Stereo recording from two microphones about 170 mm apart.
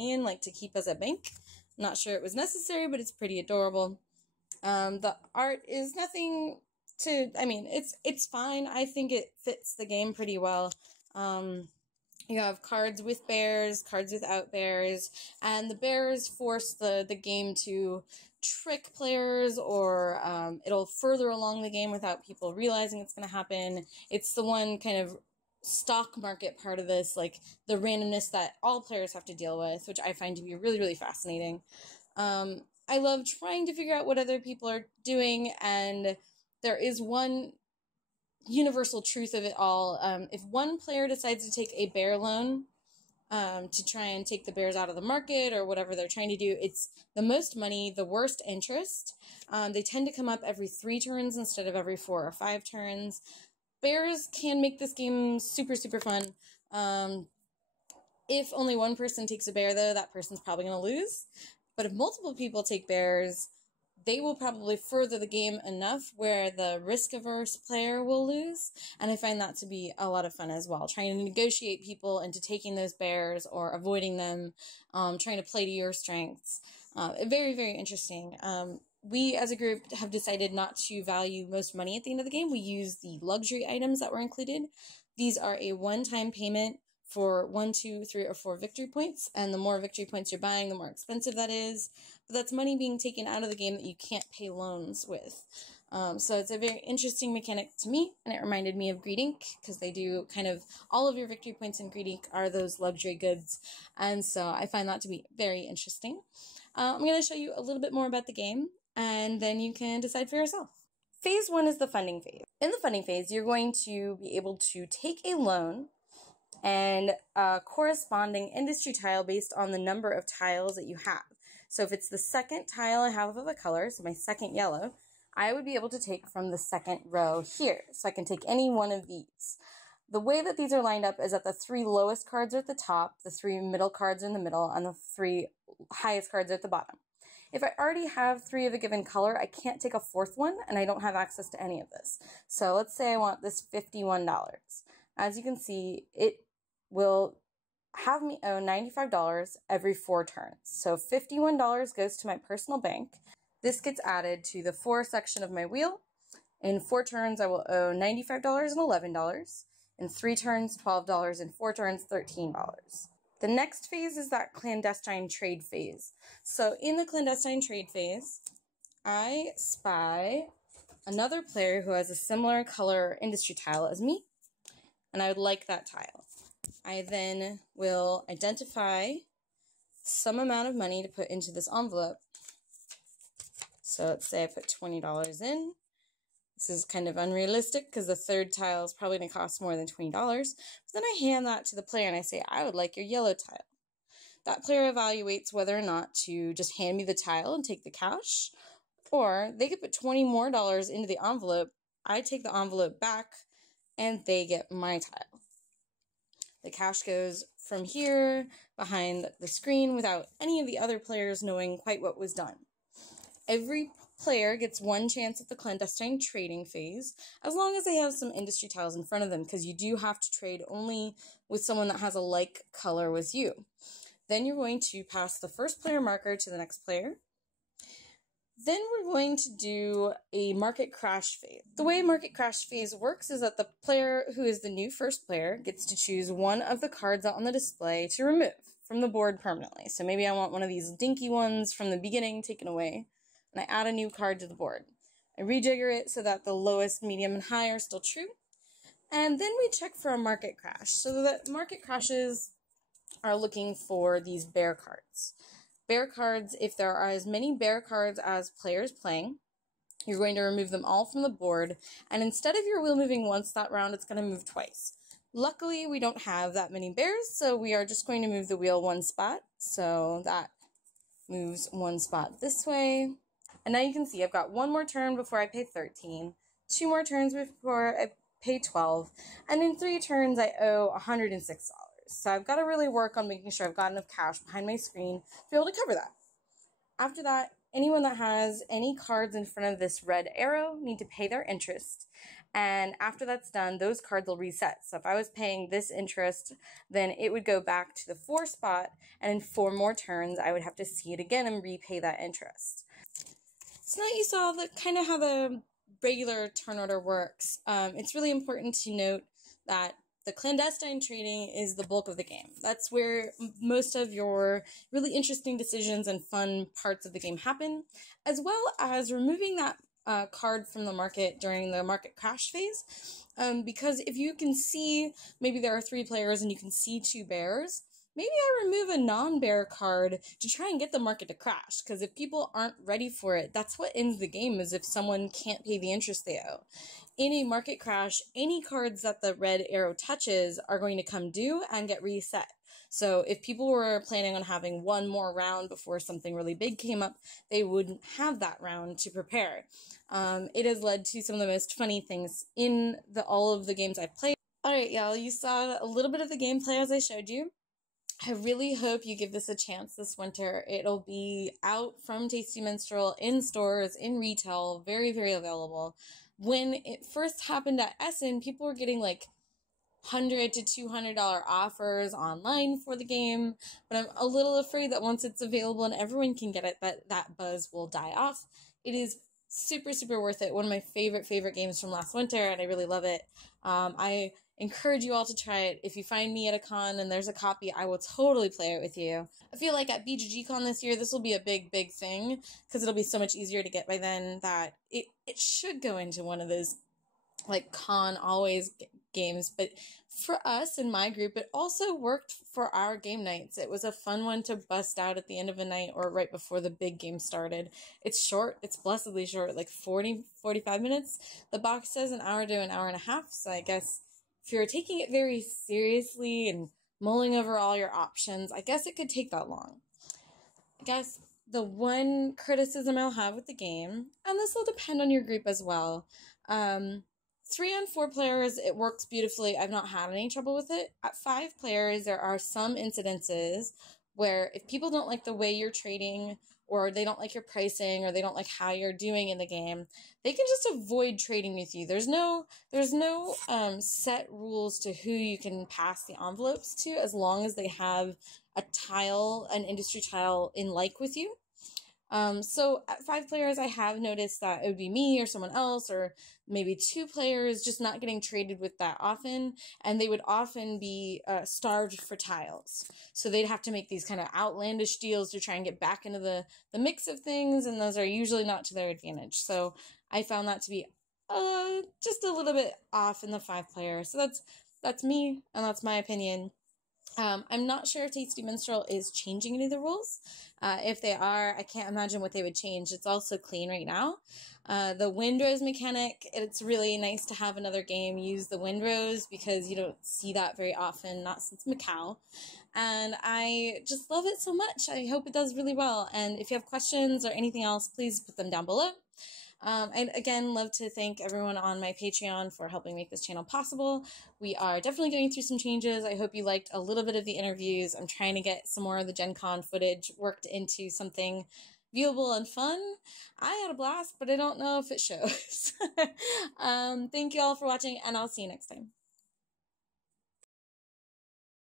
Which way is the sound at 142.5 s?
15° right (ahead or behind).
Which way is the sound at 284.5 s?
15° left (ahead or behind).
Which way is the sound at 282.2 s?
10° left (ahead or behind).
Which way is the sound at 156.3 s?
5° right (ahead or behind).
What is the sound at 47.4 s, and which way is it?
Speech, 30° left (ahead or behind).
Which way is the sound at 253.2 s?
20° left (ahead or behind).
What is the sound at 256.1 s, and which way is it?
A woman's voice, 30° left (ahead or behind).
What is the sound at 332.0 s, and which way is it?
Speech, 25° left (ahead or behind).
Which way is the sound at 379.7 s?
35° left (ahead or behind).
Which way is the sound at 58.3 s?
30° left (ahead or behind).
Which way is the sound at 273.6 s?
Centre (ahead or behind).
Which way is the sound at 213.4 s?
25° left (ahead or behind).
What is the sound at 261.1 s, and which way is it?
A woman's voice, 25° left (ahead or behind).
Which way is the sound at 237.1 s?
20° left (ahead or behind).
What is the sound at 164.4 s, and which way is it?
Speech, centre (ahead or behind).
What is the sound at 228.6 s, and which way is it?
A woman's voice, 30° left (ahead or behind).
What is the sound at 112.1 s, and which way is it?
Speech, 5° left (ahead or behind).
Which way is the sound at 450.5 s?
30° left (ahead or behind).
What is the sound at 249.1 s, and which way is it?
A woman's voice, 20° left (ahead or behind).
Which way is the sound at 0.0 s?
35° left (ahead or behind).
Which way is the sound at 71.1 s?
25° left (ahead or behind).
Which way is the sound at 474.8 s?
30° left (ahead or behind).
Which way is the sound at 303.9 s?
30° left (ahead or behind).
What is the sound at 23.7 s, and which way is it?
A woman's voice, 30° left (ahead or behind).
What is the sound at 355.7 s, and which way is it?
A woman's voice, 30° left (ahead or behind).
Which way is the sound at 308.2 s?
30° left (ahead or behind).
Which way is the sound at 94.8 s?
35° left (ahead or behind).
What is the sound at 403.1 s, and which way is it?
A woman's voice, 30° left (ahead or behind).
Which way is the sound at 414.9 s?
30° left (ahead or behind).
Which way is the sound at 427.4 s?
25° left (ahead or behind).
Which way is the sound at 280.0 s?
5° left (ahead or behind).